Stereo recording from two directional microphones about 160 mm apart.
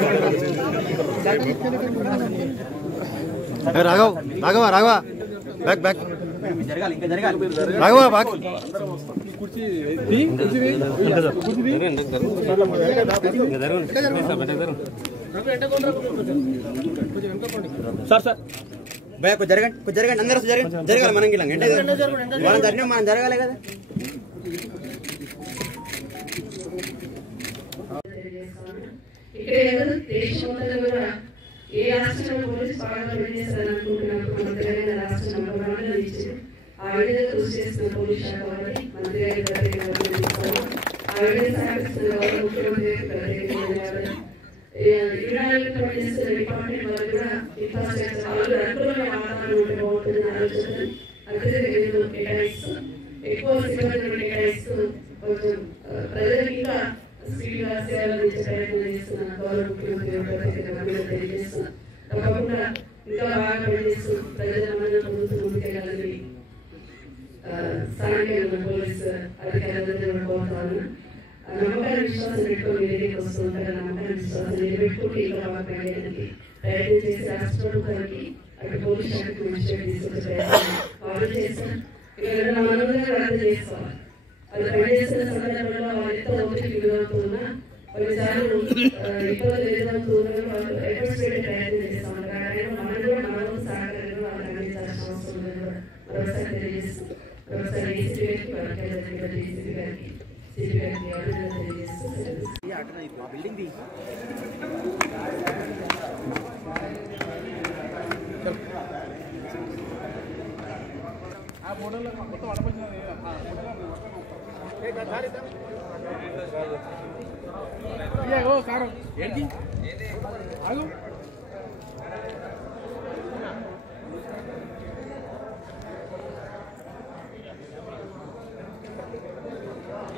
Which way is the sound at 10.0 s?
40° right (ahead or behind).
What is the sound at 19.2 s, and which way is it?
A man's voice, 60° right (ahead or behind).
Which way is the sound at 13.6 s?
20° left (ahead or behind).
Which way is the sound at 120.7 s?
75° right (ahead or behind).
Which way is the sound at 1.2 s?
60° right (ahead or behind).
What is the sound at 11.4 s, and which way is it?
Speech, 35° left (ahead or behind).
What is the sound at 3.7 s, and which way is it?
A man's voice, centre (ahead or behind).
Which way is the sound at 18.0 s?
40° right (ahead or behind).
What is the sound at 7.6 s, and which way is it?
Speech, centre (ahead or behind).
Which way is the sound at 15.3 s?
75° right (ahead or behind).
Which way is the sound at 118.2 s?
55° right (ahead or behind).